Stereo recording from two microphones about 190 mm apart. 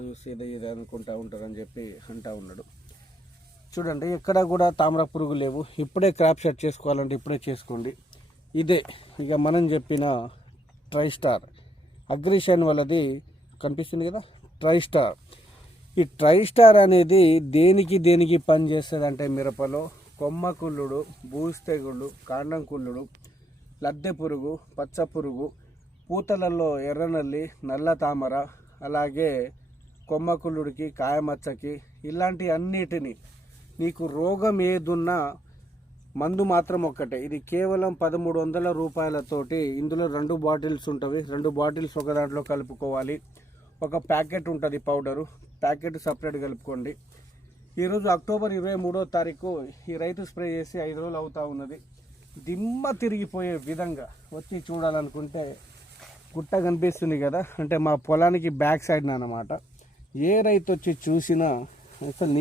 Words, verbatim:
చూసి ఇది అనుకుంటా ఉంటారని చెప్పి అంటా ఉన్నాడు. చూడండి ఎక్కడ కూడా తామర పురుగు లేవు. ఇప్పుడే క్రాప్ సెట్ చేసుకోవాలంటే ఇప్పుడే చేసుకోండి. ఇదే ఇక మనం చెప్పిన ట్రైస్టార్ అగ్రిషైన్ వాళ్ళది కనిపిస్తుంది కదా ట్రైస్టార్. ఈ ట్రైస్టార్ అనేది దేనికి దేనికి పనిచేస్తుంది అంటే మిరపలో కొమ్మ కుళ్ళుడు, బూస్తెగుళ్ళు, కాండం కుళ్ళుడు, లద్దె పురుగు, పచ్చ పురుగు, పూతలలో ఎర్రనల్లి, నల్ల తామర, అలాగే కొమ్మ కుళ్ళుడికి, కాయమచ్చకి, ఇలాంటి అన్నిటినీ నీకు రోగం ఏదున్నా మందు మాత్రం ఒక్కటే. ఇది కేవలం పదమూడు వందల రూపాయలతోటి ఇందులో రెండు బాటిల్స్ ఉంటుంది. రెండు బాటిల్స్ ఒక దాంట్లో కలుపుకోవాలి. ఒక ప్యాకెట్ ఉంటుంది పౌడరు, ప్యాకెట్ సపరేట్ కలుపుకోండి. ఈరోజు అక్టోబర్ ఇరవై మూడో తారీఖు ఈ రైతు స్ప్రే చేసి ఐదు రోజులు అవుతూ ఉన్నది. దిమ్మ తిరిగిపోయే విధంగా వచ్చి చూడాలనుకుంటే గుట్ట కనిపిస్తుంది కదా, అంటే మా పొలానికి బ్యాక్ సైడ్ అన్నమాట. ఏ రైతు వచ్చి చూసినా అసలు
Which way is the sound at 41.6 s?
20° left (ahead or behind).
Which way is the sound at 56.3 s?
15° left (ahead or behind).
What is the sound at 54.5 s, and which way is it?
Speech, 25° left (ahead or behind).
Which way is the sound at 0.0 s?
35° left (ahead or behind).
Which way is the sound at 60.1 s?
45° left (ahead or behind).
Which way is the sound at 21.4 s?
15° left (ahead or behind).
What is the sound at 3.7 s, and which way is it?
A man's voice, 20° left (ahead or behind).